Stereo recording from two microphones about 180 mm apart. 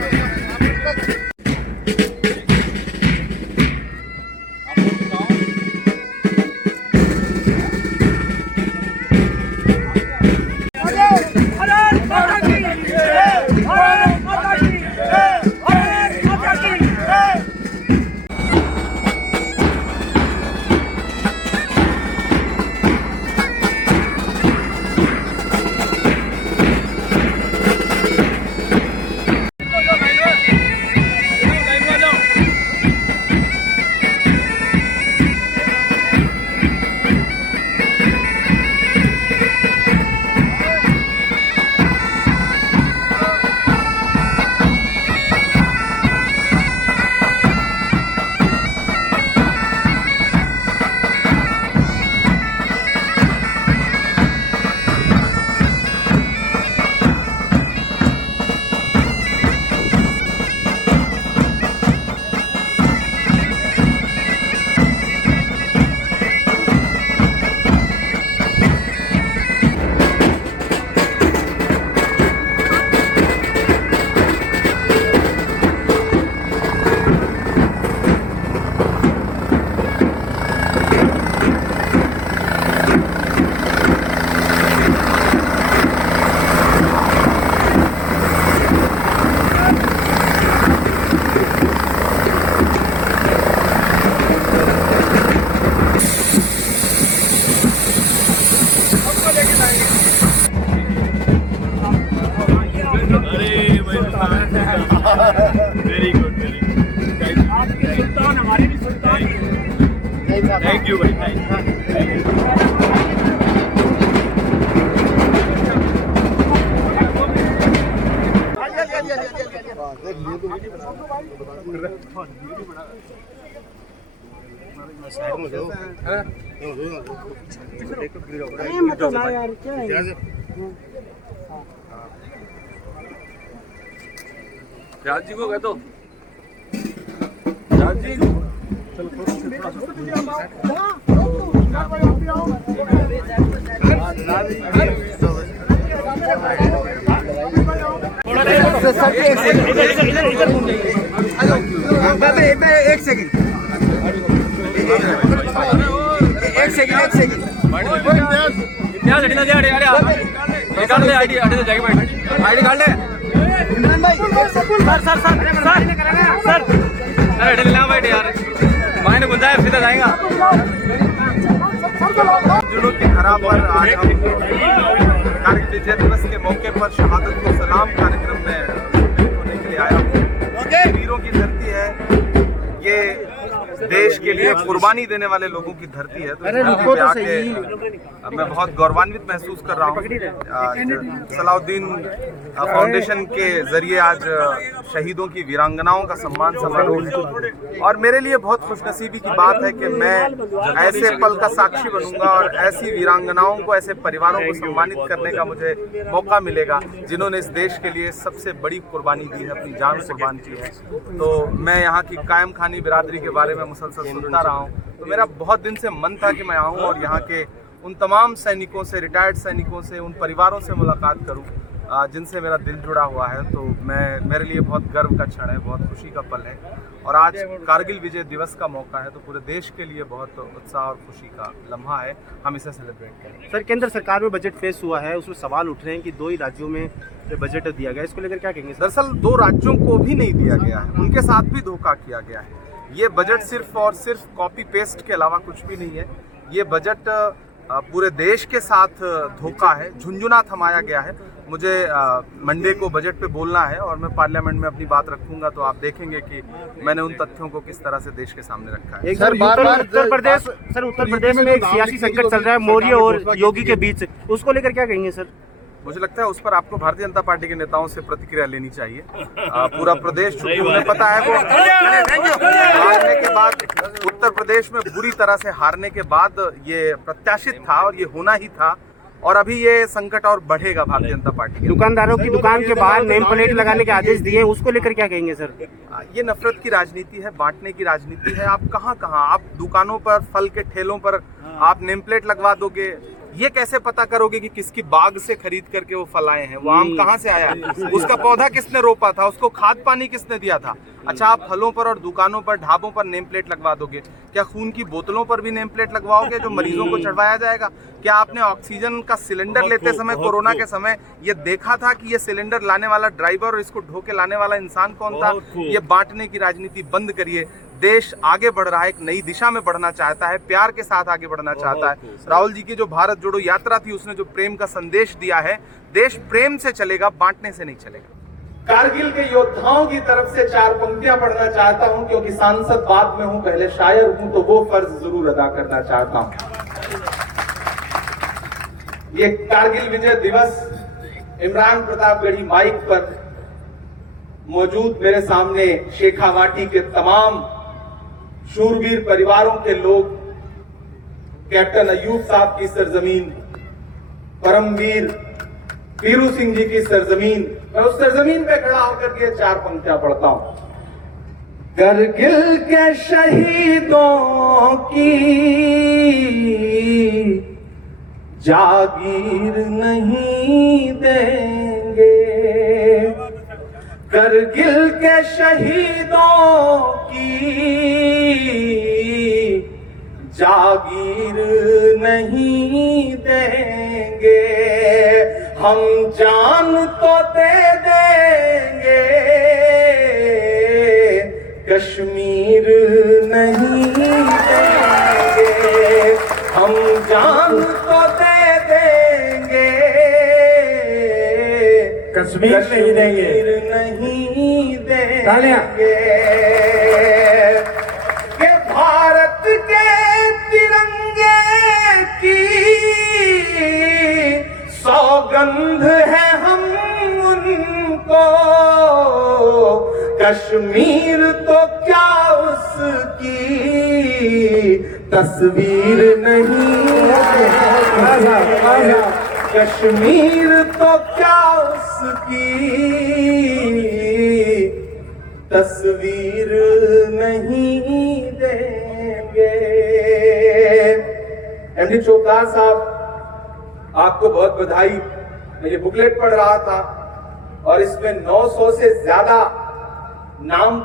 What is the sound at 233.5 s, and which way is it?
Speech, centre (ahead or behind).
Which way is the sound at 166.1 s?
55° left (ahead or behind).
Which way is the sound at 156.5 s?
55° left (ahead or behind).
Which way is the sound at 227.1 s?
20° right (ahead or behind).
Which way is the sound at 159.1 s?
5° right (ahead or behind).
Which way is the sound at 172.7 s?
15° right (ahead or behind).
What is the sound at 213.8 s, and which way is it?
Speech, 20° right (ahead or behind).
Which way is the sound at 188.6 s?
5° right (ahead or behind).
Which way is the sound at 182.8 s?
10° right (ahead or behind).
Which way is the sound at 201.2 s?
15° right (ahead or behind).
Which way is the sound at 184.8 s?
5° right (ahead or behind).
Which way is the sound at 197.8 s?
10° right (ahead or behind).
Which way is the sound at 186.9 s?
Centre (ahead or behind).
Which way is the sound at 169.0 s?
15° right (ahead or behind).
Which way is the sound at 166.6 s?
70° left (ahead or behind).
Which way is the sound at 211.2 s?
20° right (ahead or behind).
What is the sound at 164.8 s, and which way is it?
Speech, 20° right (ahead or behind).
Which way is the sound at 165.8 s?
60° left (ahead or behind).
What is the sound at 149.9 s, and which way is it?
Speech, 5° right (ahead or behind).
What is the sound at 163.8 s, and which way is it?
Music, 30° left (ahead or behind).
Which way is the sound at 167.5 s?
5° right (ahead or behind).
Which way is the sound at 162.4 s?
20° right (ahead or behind).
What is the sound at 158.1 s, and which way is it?
Speech, 20° right (ahead or behind).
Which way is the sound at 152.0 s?
60° left (ahead or behind).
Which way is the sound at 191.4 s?
10° right (ahead or behind).